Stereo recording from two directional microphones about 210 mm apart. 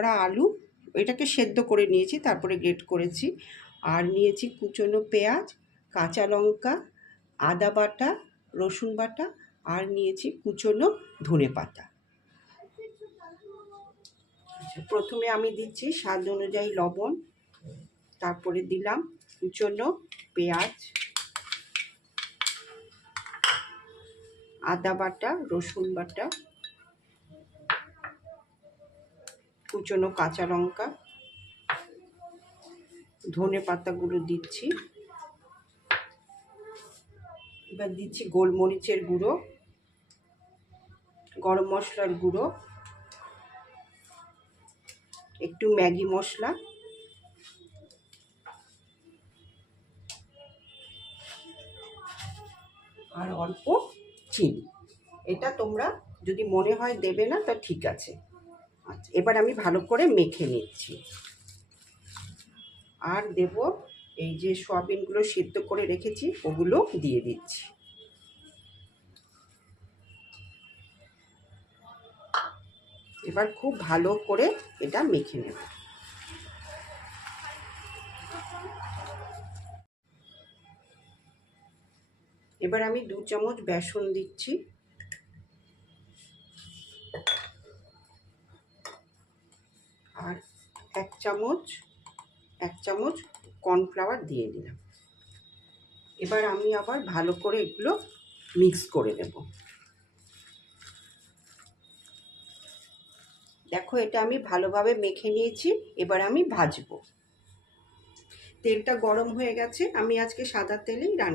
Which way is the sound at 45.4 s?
10° left (ahead or behind).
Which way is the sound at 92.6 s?
20° left (ahead or behind).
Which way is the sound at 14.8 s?
10° left (ahead or behind).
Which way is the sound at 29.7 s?
Centre (ahead or behind).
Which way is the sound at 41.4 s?
10° left (ahead or behind).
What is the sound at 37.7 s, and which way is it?
Speech, 10° left (ahead or behind).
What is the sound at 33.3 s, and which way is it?
Speech, 5° left (ahead or behind).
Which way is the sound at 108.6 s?
35° left (ahead or behind).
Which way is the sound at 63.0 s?
5° left (ahead or behind).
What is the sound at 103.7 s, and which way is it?
A woman's voice, 20° left (ahead or behind).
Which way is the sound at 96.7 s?
15° left (ahead or behind).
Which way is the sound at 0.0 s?
35° left (ahead or behind).